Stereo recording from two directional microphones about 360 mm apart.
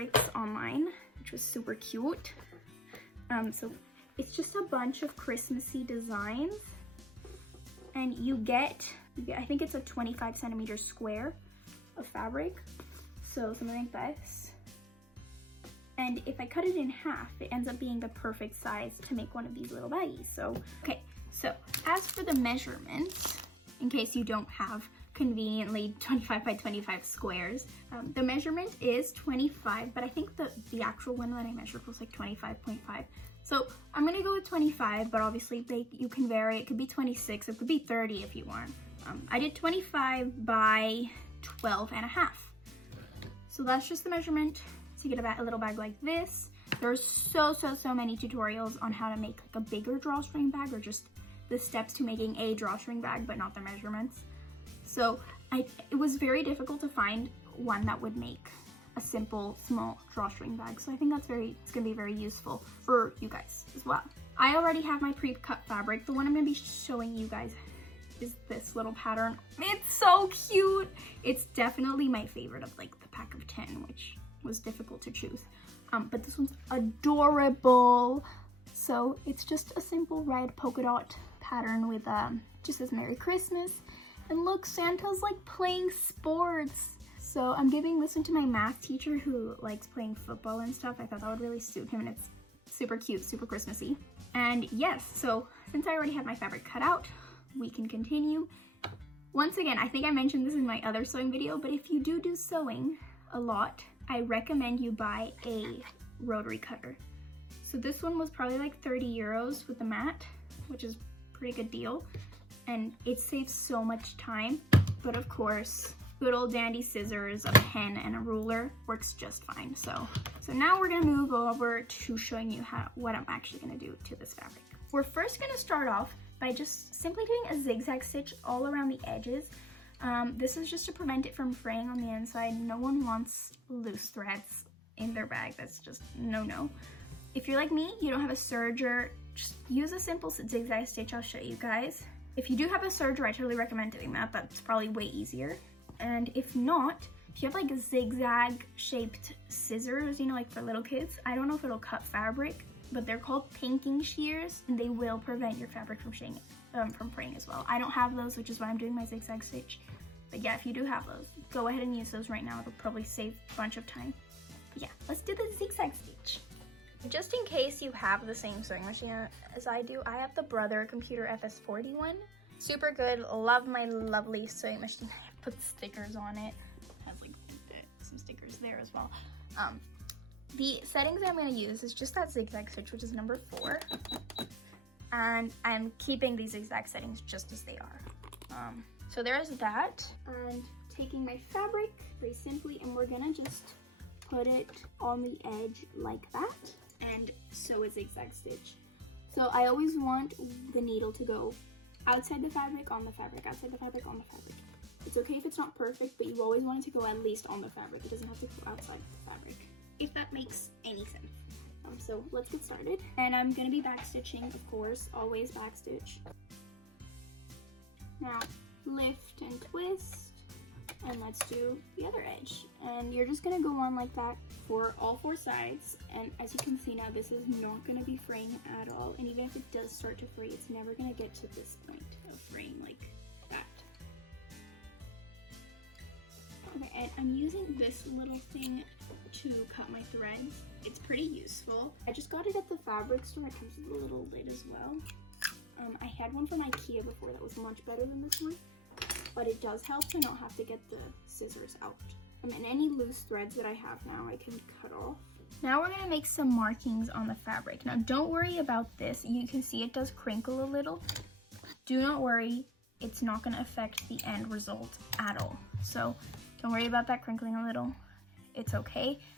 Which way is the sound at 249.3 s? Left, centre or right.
Centre.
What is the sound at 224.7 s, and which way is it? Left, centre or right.
Music, centre.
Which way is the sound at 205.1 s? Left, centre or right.
Centre.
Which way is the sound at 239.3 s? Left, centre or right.
Centre.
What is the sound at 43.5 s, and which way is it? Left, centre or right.
Speech, centre.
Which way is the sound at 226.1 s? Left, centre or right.
Centre.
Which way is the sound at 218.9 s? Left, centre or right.
Centre.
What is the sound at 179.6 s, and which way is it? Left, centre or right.
Music, centre.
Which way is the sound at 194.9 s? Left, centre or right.
Centre.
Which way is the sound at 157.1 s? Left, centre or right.
Centre.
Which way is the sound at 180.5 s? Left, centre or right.
Centre.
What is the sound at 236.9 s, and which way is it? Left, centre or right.
Speech, centre.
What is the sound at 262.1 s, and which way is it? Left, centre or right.
A woman's voice, centre.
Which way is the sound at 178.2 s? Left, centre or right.
Centre.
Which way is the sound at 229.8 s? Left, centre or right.
Centre.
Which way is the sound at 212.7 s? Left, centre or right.
Centre.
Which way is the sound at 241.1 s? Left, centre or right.
Centre.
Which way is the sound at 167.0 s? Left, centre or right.
Centre.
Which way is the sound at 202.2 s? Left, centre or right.
Centre.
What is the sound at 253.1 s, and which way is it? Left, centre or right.
A woman's voice, centre.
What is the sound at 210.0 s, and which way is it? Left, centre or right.
Speech, centre.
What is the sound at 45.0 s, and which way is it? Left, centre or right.
Speech, centre.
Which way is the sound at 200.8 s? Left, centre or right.
Centre.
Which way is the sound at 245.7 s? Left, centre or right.
Centre.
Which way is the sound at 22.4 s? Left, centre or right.
Centre.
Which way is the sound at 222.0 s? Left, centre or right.
Centre.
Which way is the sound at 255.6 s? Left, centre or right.
Centre.